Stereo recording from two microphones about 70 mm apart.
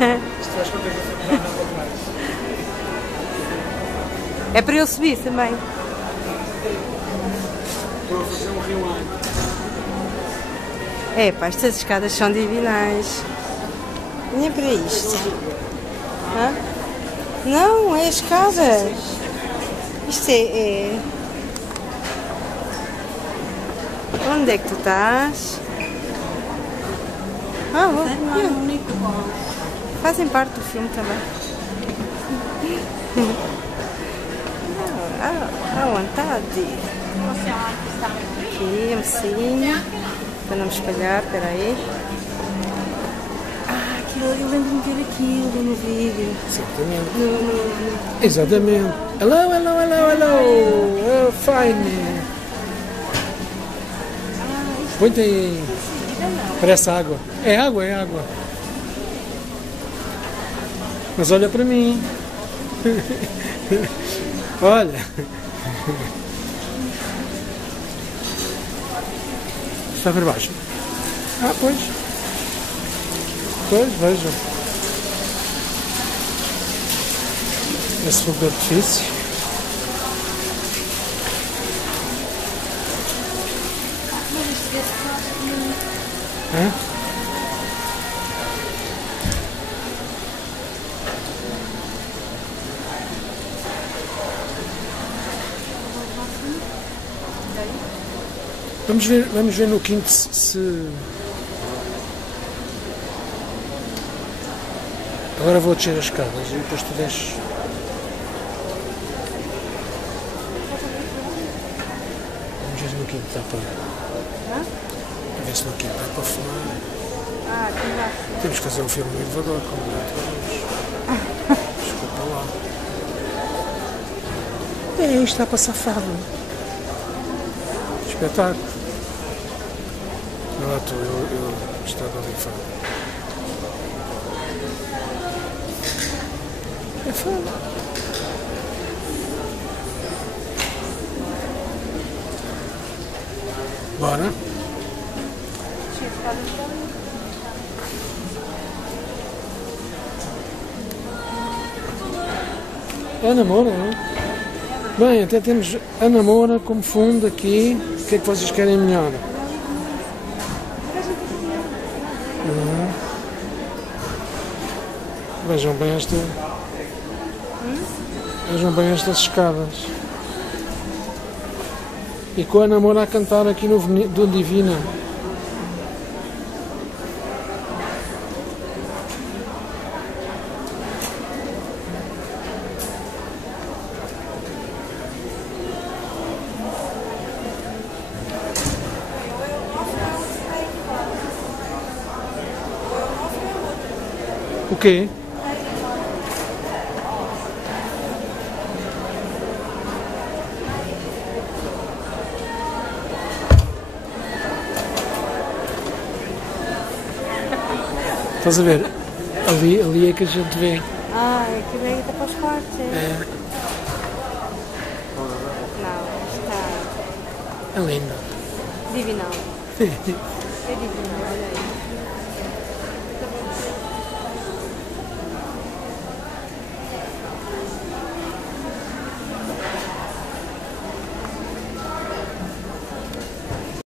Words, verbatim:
É para eu subir também. Estou a fazer um rewind. É, pá, estas escadas são divinais. Nem para isto. Hã? Não, é escadas. Isto é, é... Onde é que tu estás? Ah, vou... Fazem parte do filme também. Ah, à vontade. Aqui, a mocinha. Para não me espalhar, espera aí. Ah, aquilo, eu lembro-me de ver aquilo no vídeo. Exatamente. No, no, no... Exatamente. Hello, hello, hello, hello. Oh, fine. Ah, põe-te aí. Parece água. É água, é água. Mas olha para mim. Olha. Está para baixo. Ah, pois. Pois, veja. Esse fogo de artifício. Hã? Vamos ver, vamos ver no quinto se, se... Agora vou descer as escadas e depois tu desces. Vamos ver no quinto está para... Hã? A ver se no quinto está para fumar. Ah, que vai. Temos que fazer um filme no elevador, como não temos. Desculpa lá. É, isto está para safado. Espetáculo. Não, eu, eu estava ali fora. É foda. Bora. Ana Moura, não? Bem, até temos Ana Moura como fundo aqui. O que é que vocês querem melhor? Uhum. Vejam bem esta. Hum? Vejam bem estas escadas. E com a Ana Moura a cantar aqui no do Divina. O quê? Estás a ver? Ali, ali é que a gente vê. Ah, é que vem até para os quartos, é? É. Não, está... É lindo. Divinal. É divinal, olha aí.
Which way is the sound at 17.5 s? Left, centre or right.
Centre.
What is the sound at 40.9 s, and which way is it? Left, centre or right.
Speech, centre.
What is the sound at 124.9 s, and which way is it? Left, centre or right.
A woman's voice, centre.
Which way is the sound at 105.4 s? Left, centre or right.
Centre.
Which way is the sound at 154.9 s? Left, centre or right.
Centre.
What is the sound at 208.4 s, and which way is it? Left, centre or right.
A woman's voice, centre.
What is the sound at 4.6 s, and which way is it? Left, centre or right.
A woman's voice, centre.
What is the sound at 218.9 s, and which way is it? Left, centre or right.
Speech, centre.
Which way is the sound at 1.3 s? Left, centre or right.
Centre.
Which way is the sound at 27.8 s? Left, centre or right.
Centre.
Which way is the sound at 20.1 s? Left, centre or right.
Centre.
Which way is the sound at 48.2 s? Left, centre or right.
Centre.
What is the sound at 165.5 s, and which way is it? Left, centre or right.
Speech, centre.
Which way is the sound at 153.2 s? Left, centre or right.
Centre.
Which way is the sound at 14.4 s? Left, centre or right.
Centre.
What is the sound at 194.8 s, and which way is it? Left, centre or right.
Speech, centre.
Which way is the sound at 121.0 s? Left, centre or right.
Right.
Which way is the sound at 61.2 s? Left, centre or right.
Centre.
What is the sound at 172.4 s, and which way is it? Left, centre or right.
Speech, centre.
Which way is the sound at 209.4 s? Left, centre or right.
Centre.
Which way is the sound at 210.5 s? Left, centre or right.
Left.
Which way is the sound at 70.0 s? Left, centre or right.
Centre.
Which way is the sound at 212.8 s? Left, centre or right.
Centre.